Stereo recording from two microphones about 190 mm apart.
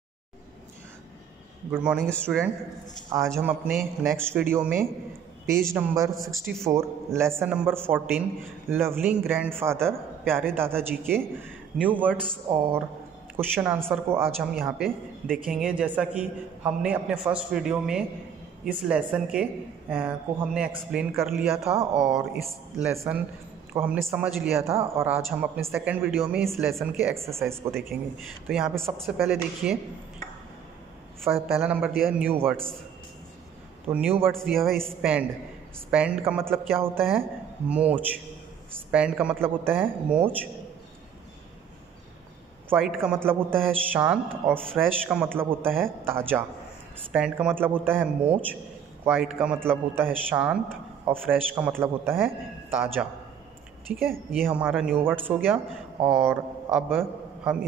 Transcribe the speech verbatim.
Good morning student. आज हम अपने नेक्स्ट वीडियो में page number sixty four lesson number fourteen lovingly grandfather प्यारे दादाजी के न्यू वर्ड्स और क्वेश्चन आंसर को आज हम यहाँ पे देखेंगे। जैसा कि हमने अपने फर्स्ट वीडियो में इस लेसन के आ, को हमने एक्सप्लेन कर लिया था और इस लेसन को हमने समझ लिया था, और आज हम अपने सेकंड वीडियो में इस लेसन के एक्सरसाइज को देखेंगे। तो यहाँ पे सबसे पहले देखिए, पहला नंबर दिया है न्यू वर्ड्स। तो न्यू वर्ड्स दिया हुआ है स्पेंड। स्पेंड का मतलब क्या होता है? मोच। स्पेंड का मतलब होता है मोच। क्वाइट का मतलब होता है शांत, और फ्रेश का मतलब होता है ताज़ा। स्पेंड का मतलब होता है मोच, क्वाइट का मतलब होता है शांत, और फ्रेश का मतलब होता है ताज़ा। ठीक है, ये हमारा न्यू वर्ड्स हो गया। और अब हम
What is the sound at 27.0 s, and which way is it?
Speech, 15° right (ahead or behind).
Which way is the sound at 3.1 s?
15° right (ahead or behind).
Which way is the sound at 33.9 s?
15° right (ahead or behind).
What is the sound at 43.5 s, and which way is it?
Speech, 5° left (ahead or behind).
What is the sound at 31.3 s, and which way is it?
Speech, 5° right (ahead or behind).